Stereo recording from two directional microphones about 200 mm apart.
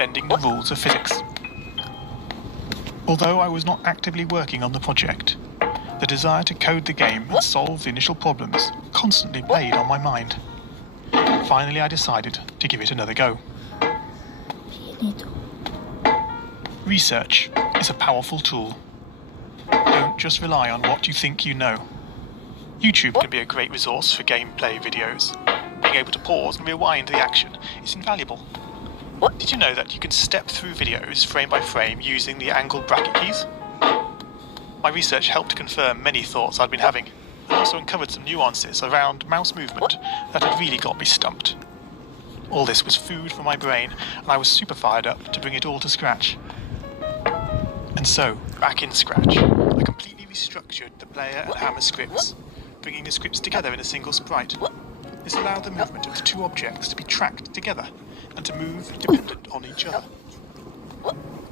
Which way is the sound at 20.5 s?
55° left (ahead or behind).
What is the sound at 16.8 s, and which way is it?
Speech, 55° left (ahead or behind).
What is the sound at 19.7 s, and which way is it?
Dishes, 55° left (ahead or behind).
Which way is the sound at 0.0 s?
50° left (ahead or behind).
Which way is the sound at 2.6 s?
55° left (ahead or behind).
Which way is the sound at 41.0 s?
50° left (ahead or behind).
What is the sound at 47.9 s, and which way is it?
Speech, 55° left (ahead or behind).